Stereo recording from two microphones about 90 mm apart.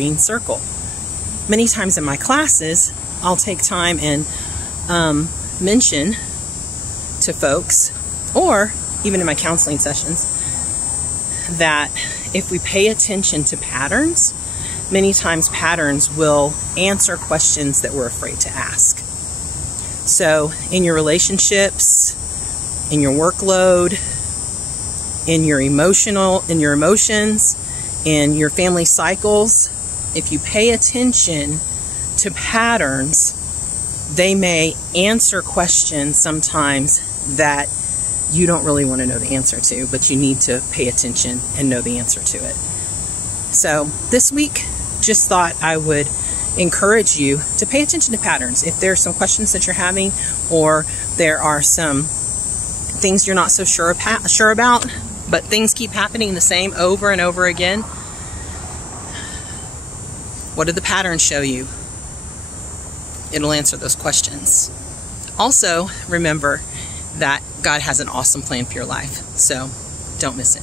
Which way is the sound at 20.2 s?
5° right (ahead or behind).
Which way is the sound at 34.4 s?
5° right (ahead or behind).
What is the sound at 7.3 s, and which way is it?
Speech, centre (ahead or behind).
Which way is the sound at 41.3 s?
10° right (ahead or behind).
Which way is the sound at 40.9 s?
Centre (ahead or behind).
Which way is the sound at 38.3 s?
20° right (ahead or behind).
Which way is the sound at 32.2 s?
Centre (ahead or behind).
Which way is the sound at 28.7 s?
10° right (ahead or behind).